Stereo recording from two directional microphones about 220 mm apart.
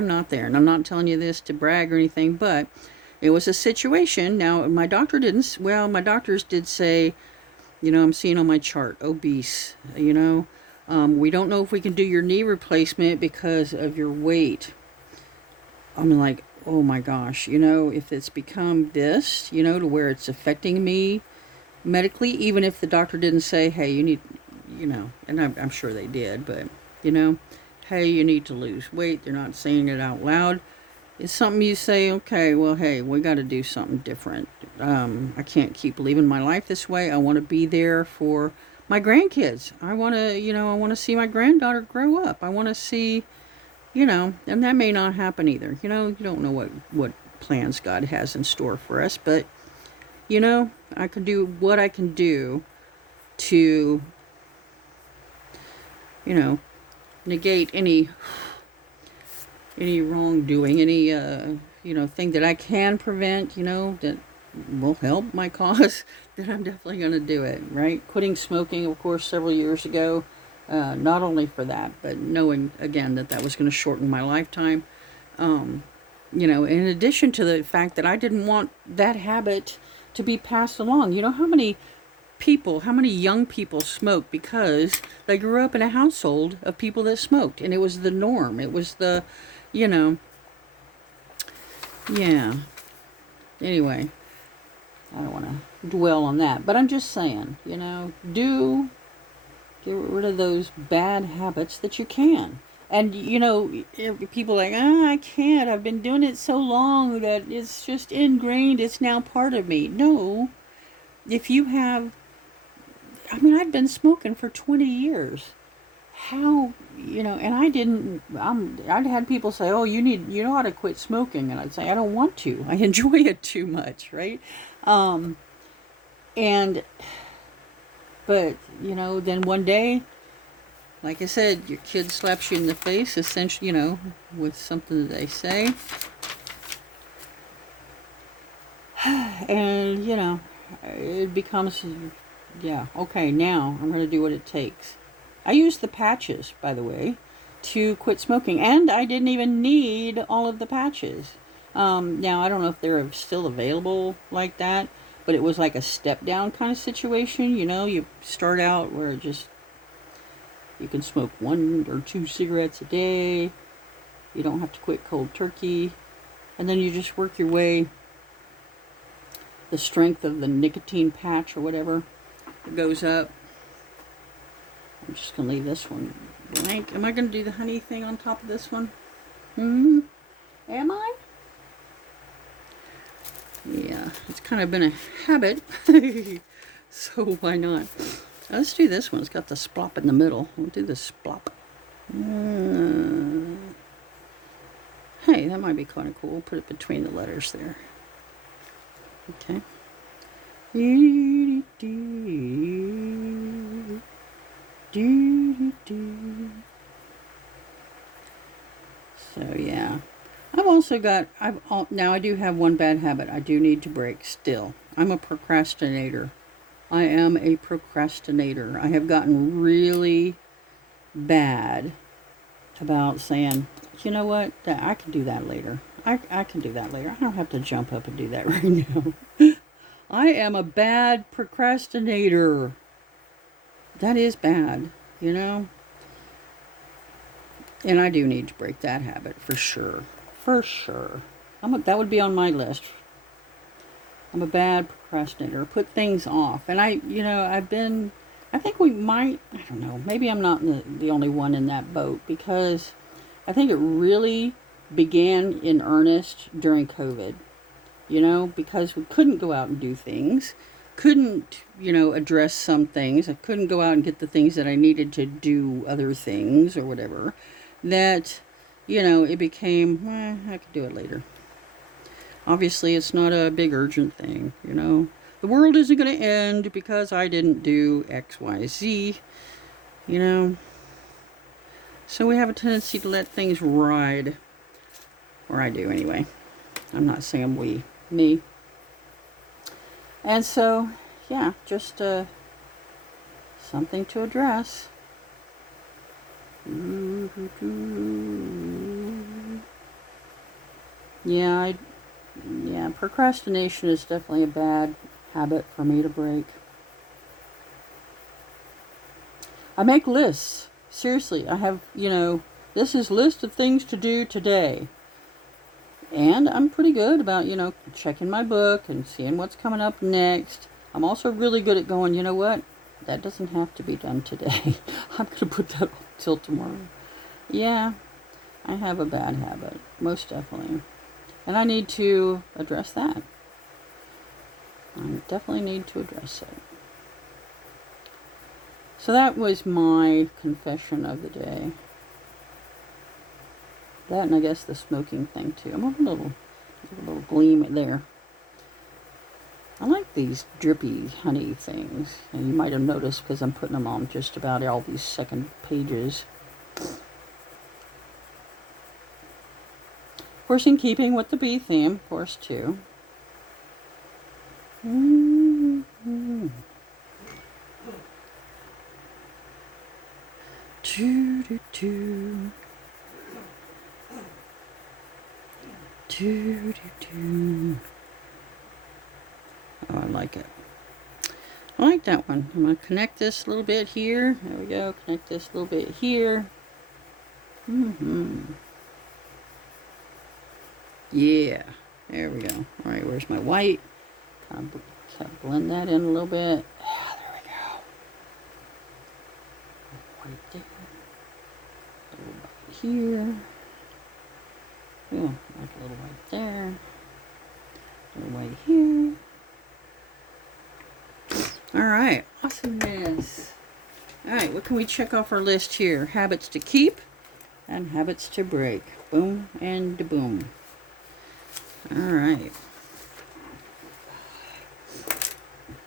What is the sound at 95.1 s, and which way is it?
Speech, 25° right (ahead or behind).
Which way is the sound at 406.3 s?
25° right (ahead or behind).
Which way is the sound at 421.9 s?
50° right (ahead or behind).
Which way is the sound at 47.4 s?
50° right (ahead or behind).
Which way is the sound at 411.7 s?
45° right (ahead or behind).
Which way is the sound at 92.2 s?
50° right (ahead or behind).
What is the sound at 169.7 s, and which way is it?
Speech, 25° right (ahead or behind).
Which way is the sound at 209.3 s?
35° right (ahead or behind).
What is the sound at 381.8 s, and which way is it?
Speech, 50° right (ahead or behind).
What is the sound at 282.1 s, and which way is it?
Speech, 50° right (ahead or behind).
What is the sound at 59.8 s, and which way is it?
Speech, 55° right (ahead or behind).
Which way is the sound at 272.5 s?
40° right (ahead or behind).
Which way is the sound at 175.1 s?
20° right (ahead or behind).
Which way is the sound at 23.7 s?
45° right (ahead or behind).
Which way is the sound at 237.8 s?
40° right (ahead or behind).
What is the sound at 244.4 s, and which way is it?
Speech, 30° right (ahead or behind).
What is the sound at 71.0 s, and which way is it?
Speech, 20° right (ahead or behind).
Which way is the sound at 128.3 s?
25° right (ahead or behind).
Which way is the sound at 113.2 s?
35° right (ahead or behind).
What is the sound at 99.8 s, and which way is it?
Speech, 25° right (ahead or behind).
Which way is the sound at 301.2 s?
20° right (ahead or behind).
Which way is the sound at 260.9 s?
50° right (ahead or behind).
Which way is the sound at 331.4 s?
20° right (ahead or behind).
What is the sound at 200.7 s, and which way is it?
Humming, 40° right (ahead or behind).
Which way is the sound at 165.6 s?
25° right (ahead or behind).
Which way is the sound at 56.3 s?
50° right (ahead or behind).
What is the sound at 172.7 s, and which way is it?
Speech, 50° right (ahead or behind).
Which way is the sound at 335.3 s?
20° right (ahead or behind).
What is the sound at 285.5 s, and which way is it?
Speech, 45° right (ahead or behind).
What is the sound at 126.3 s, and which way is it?
Speech, 30° right (ahead or behind).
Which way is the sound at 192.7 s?
50° right (ahead or behind).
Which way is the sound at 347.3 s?
25° right (ahead or behind).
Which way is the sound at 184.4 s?
50° right (ahead or behind).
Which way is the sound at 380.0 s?
45° right (ahead or behind).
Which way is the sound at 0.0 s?
45° right (ahead or behind).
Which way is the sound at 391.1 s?
50° right (ahead or behind).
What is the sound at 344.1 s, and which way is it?
Speech, 20° right (ahead or behind).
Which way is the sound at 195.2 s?
45° right (ahead or behind).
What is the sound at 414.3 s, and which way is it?
Speech, 50° right (ahead or behind).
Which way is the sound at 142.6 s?
30° right (ahead or behind).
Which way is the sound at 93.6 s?
50° right (ahead or behind).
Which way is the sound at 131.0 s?
45° right (ahead or behind).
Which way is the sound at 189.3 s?
50° right (ahead or behind).